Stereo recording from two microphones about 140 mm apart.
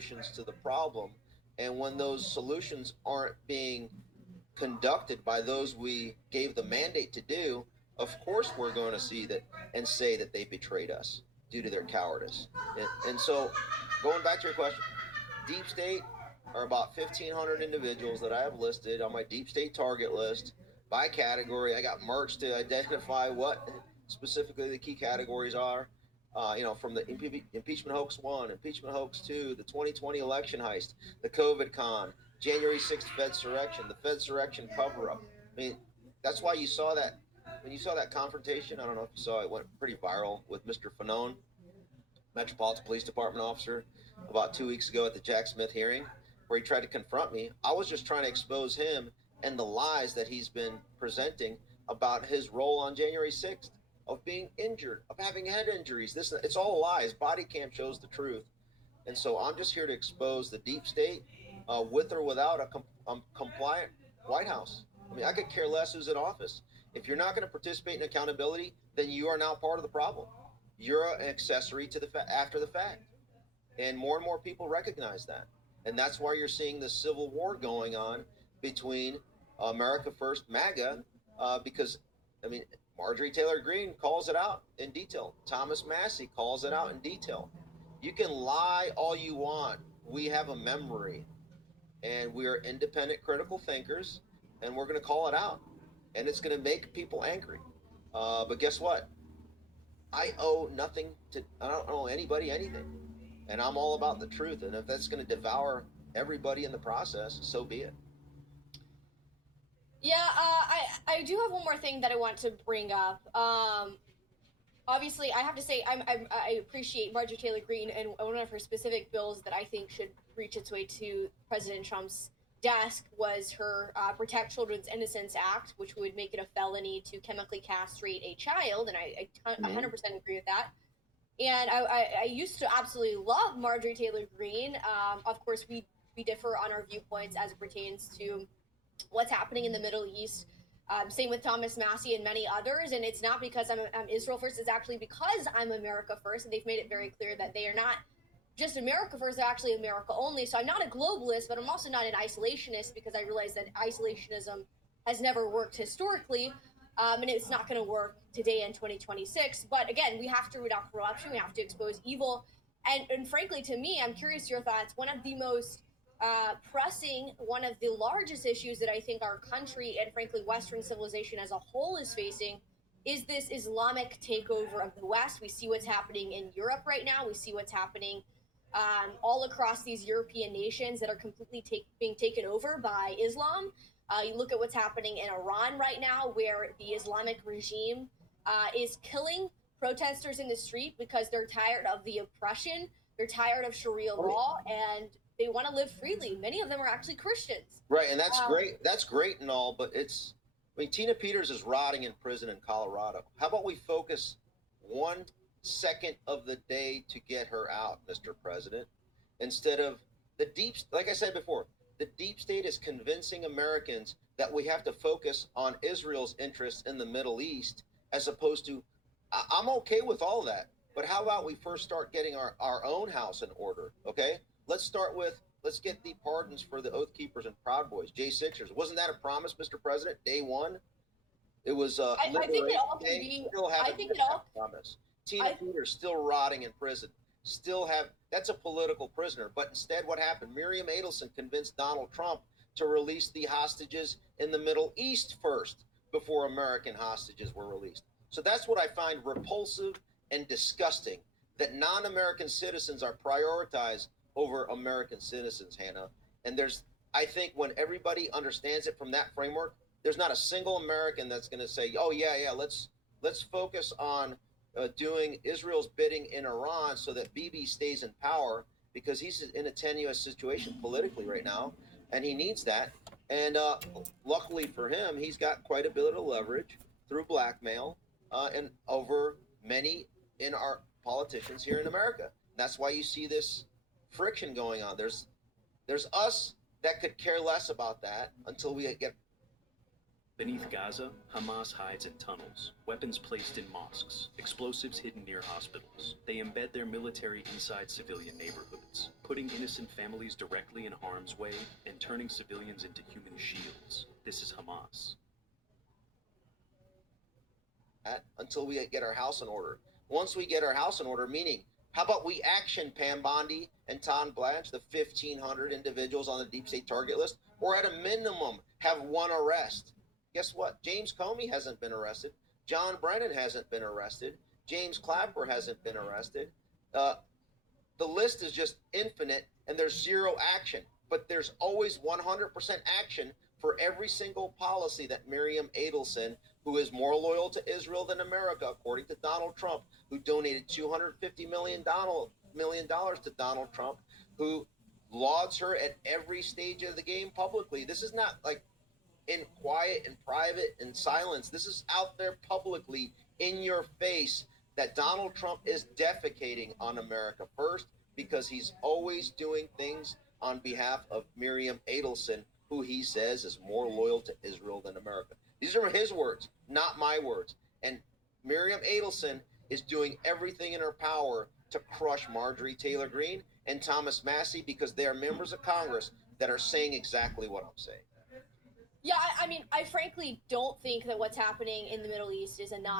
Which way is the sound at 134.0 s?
45° right (ahead or behind).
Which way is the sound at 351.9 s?
50° right (ahead or behind).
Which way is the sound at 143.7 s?
45° right (ahead or behind).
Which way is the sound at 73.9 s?
45° right (ahead or behind).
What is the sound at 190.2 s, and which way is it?
A woman's voice, 45° right (ahead or behind).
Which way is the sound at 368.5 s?
45° right (ahead or behind).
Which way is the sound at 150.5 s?
45° right (ahead or behind).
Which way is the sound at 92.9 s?
50° right (ahead or behind).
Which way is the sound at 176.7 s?
50° right (ahead or behind).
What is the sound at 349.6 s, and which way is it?
Speech, 40° right (ahead or behind).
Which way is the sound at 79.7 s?
40° right (ahead or behind).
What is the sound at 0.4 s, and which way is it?
Speech, 35° right (ahead or behind).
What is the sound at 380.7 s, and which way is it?
Speech, 35° right (ahead or behind).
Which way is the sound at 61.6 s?
40° right (ahead or behind).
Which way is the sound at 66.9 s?
45° right (ahead or behind).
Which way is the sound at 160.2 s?
50° right (ahead or behind).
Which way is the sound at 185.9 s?
50° right (ahead or behind).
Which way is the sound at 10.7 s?
40° right (ahead or behind).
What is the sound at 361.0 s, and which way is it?
Speech, 40° right (ahead or behind).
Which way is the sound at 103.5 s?
40° right (ahead or behind).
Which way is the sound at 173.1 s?
35° right (ahead or behind).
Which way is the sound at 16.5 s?
40° right (ahead or behind).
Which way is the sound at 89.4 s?
40° right (ahead or behind).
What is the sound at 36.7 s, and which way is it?
Speech, 35° right (ahead or behind).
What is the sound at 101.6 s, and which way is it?
A woman's voice, 40° right (ahead or behind).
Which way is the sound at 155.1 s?
35° right (ahead or behind).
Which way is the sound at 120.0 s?
45° right (ahead or behind).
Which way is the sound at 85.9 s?
40° right (ahead or behind).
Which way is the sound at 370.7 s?
45° right (ahead or behind).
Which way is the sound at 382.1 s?
45° right (ahead or behind).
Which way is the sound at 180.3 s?
55° right (ahead or behind).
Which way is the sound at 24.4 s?
35° right (ahead or behind).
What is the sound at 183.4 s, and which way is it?
A woman's voice, 50° right (ahead or behind).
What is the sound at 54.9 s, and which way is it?
Speech, 40° right (ahead or behind).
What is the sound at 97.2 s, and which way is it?
Speech, 50° right (ahead or behind).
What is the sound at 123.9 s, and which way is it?
A woman's voice, 40° right (ahead or behind).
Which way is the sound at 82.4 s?
40° right (ahead or behind).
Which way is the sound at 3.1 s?
45° right (ahead or behind).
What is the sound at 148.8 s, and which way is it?
Speech, 35° right (ahead or behind).